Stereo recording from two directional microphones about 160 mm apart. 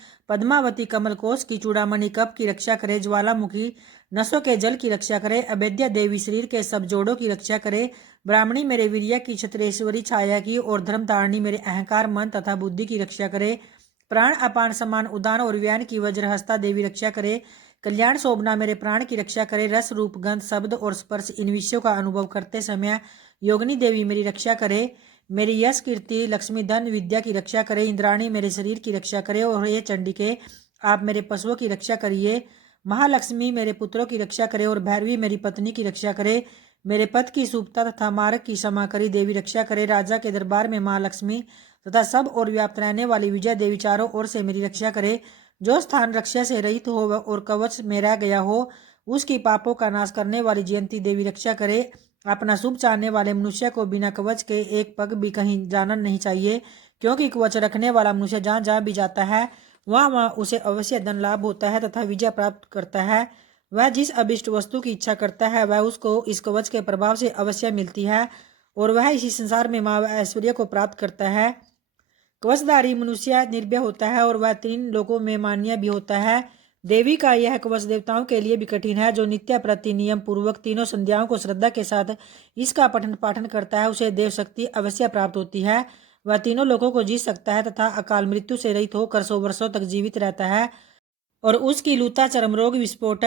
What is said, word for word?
पद्मावती कमल कोश की, चूड़ामणि कप की रक्षा करे, ज्वालामुखी नसों के जल की रक्षा करे, अभेद्या देवी शरीर के सब जोड़ों की रक्षा करे, ब्राह्मणी मेरे वीर्य की, क्षत्रेश्वरी छाया की और धर्मतारिणी मेरे अहंकार मन तथा बुद्धि की रक्षा करे, प्राण अपान समान उदान और व्यान की वज्रहस्ता देवी रक्षा करे, कल्याण शोभना मेरे प्राण की रक्षा करे, रस रूप गंध शब्द और स्पर्श इन विषयों का अनुभव करते समय योगिनी देवी मेरी रक्षा करे, मेरी यश कीर्ति लक्ष्मी धन विद्या की रक्षा करे, इंद्राणी मेरे शरीर की रक्षा करे और ये चंडिके आप मेरे पशुओं की रक्षा करिए, महालक्ष्मी मेरे पुत्रों की रक्षा करे और भैरवी मेरी पत्नी की रक्षा करे, मेरे पद की सुप्ता तथा मार्ग की क्षमा करी देवी रक्षा करे, राजा के दरबार में महालक्ष्मी तथा सब और व्याप्त रहने वाली विजय देवी चारों ओर से मेरी रक्षा करे, जो स्थान रक्षा से रहित हो और कवच में रह गया हो उसकी पापों का नाश करने वाली जयंती देवी रक्षा करे, अपना शुभ चाहने वाले मनुष्य को बिना कवच के एक पग भी कहीं जाना नहीं चाहिए, क्योंकि कवच रखने वाला मनुष्य जहाँ जहाँ भी जाता है वहाँ वहाँ उसे अवश्य धन लाभ होता है तथा विजय प्राप्त करता है। वह जिस अभिष्ट वस्तु की इच्छा करता है वह उसको इस कवच के प्रभाव से अवश्य मिलती है और वह इसी संसार में माँ ऐश्वर्य को प्राप्त करता है। कवचधारी मनुष्य निर्भय होता है और वह तीन लोकों में मान्य भी होता है। देवी का यह कवच देवताओं के लिए भी कठिन है। जो नित्य प्रति नियम पूर्वक तीनों संध्याओं को श्रद्धा के साथ इसका पठन पाठन करता है उसे देव शक्ति अवश्य प्राप्त होती है। वह तीनों लोगों को जीत सकता है तथा अकाल मृत्यु से रहित होकर सौ वर्षों तक जीवित रहता है और उसकी लूता चर्म रोग विस्फोट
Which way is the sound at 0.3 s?
25° right (ahead or behind).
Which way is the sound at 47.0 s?
30° right (ahead or behind).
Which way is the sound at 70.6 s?
35° right (ahead or behind).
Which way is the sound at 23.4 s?
35° right (ahead or behind).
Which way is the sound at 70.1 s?
55° right (ahead or behind).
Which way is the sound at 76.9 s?
50° right (ahead or behind).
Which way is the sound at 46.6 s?
45° right (ahead or behind).